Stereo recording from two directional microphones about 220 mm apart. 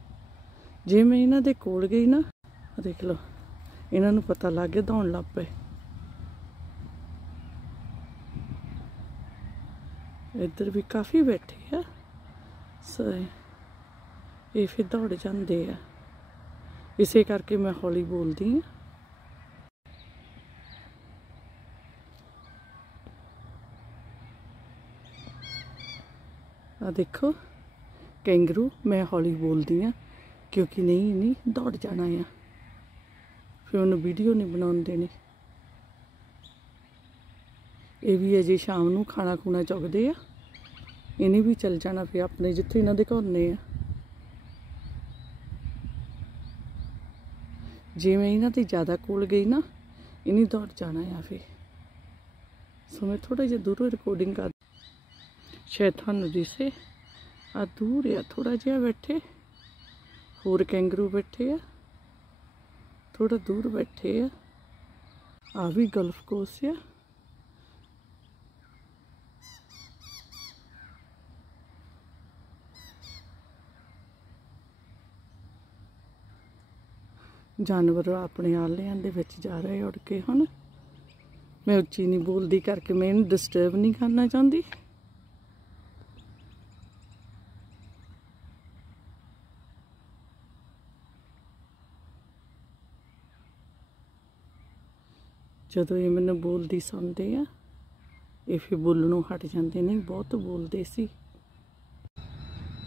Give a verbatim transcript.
ਜੇ ਮੈਂ ਇਹਨਾਂ ਦੇ ਕੋਲ ਗਈ ना देख लो इन्हां नूं पता लग गया दौड़ लग पे इधर भी काफ़ी बैठे है सही ये फिर दौड़ जाते हैं इसे करके मैं हौली बोलती हाँ। आ देखो कैंगरू मैं हौली बोलती हाँ क्योंकि नहीं नहीं दौड़ जाना है फिर उन्हें वीडियो नहीं बना देनी। ये भी अजे शाम नूं खाना खूना चुगदे आ इन्हें भी चल जाना फिर अपने जिथे इन्हां दे घर ने आ। जे मैं इन्हां ते ज़्यादा कोल गई ना इन्हें दौड़ जाना है फिर सो मैं थोड़ा जिहा दूरों रिकॉर्डिंग कर शायद तुहानूं दिसे आ दूर आ थोड़ा जिहा बैठे होर कैंगरू बैठे आ थोड़ा दूर बैठे आ आ भी गल्फ कोस्ट आ। जानवर अपने आलियां दे विच जा रहे उड़ के हुण मैं उच्ची नहीं बोलती करके मैं इन्हूं डिस्टर्ब नहीं करना चाहती। जदों ये मैनूं बोलदी सुनते आ ये फिर बोलणों हट जाते नहीं बहुत बोलते सी।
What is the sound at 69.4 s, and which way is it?
Squawk, 15° right (ahead or behind).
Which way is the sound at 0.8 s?
10° right (ahead or behind).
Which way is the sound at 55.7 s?
5° left (ahead or behind).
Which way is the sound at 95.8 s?
10° right (ahead or behind).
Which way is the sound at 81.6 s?
15° right (ahead or behind).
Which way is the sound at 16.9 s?
10° right (ahead or behind).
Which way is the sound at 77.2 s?
15° right (ahead or behind).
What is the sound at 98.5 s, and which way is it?
Speech, 5° right (ahead or behind).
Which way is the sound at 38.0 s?
15° right (ahead or behind).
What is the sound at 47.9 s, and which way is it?
Speech, 15° right (ahead or behind).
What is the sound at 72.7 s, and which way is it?
Squawk, 40° right (ahead or behind).